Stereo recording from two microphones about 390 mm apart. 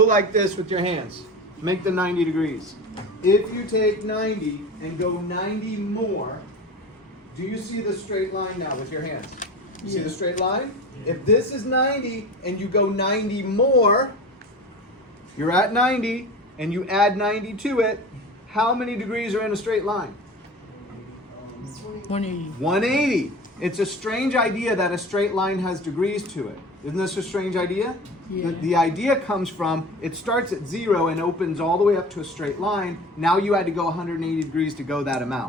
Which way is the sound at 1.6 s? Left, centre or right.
Centre.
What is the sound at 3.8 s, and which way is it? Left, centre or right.
A man's voice, left.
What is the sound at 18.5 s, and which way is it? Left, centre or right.
A man's voice, centre.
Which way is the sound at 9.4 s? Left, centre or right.
Left.